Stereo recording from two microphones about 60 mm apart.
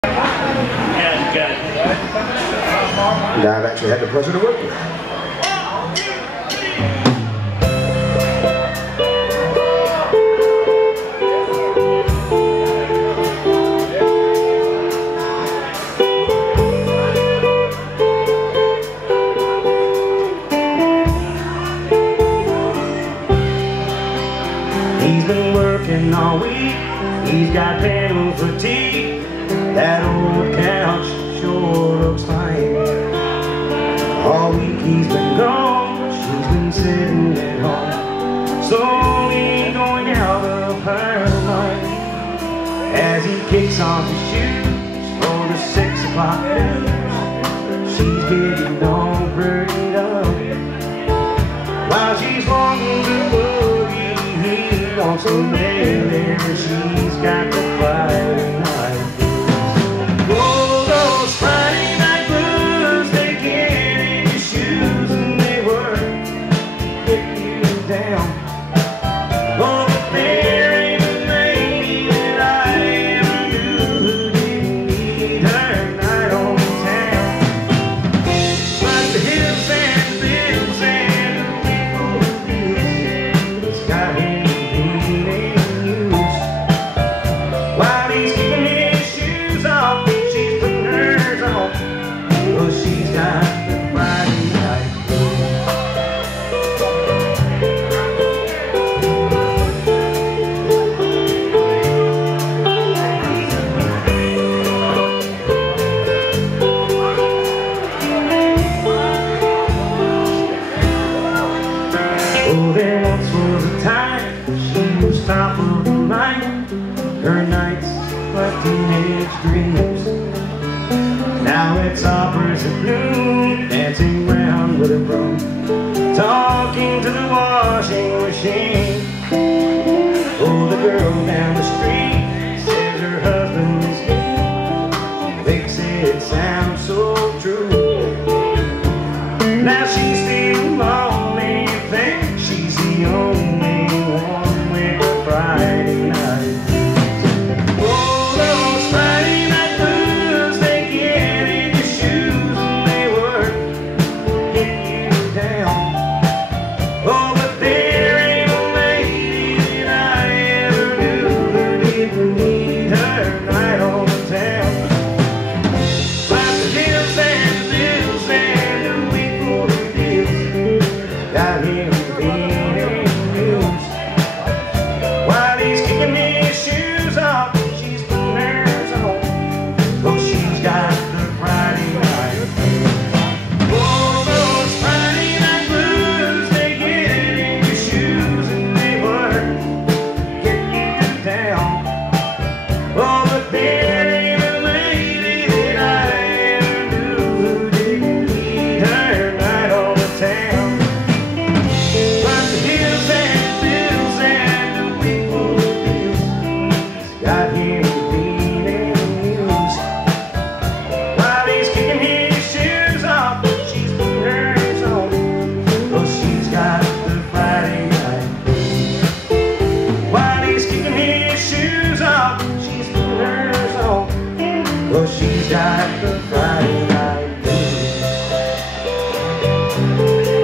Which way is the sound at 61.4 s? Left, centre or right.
Right.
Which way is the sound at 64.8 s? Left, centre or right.
Right.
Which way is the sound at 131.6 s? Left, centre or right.
Right.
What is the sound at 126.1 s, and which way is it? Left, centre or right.
Music, right.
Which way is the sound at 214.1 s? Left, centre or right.
Right.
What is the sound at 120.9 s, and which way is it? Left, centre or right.
Music, right.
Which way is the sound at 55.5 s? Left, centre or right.
Right.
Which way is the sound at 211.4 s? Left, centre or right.
Right.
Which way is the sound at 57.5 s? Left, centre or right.
Centre.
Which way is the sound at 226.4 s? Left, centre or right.
Right.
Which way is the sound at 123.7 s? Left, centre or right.
Right.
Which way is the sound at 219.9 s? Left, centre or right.
Right.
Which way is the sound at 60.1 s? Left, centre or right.
Centre.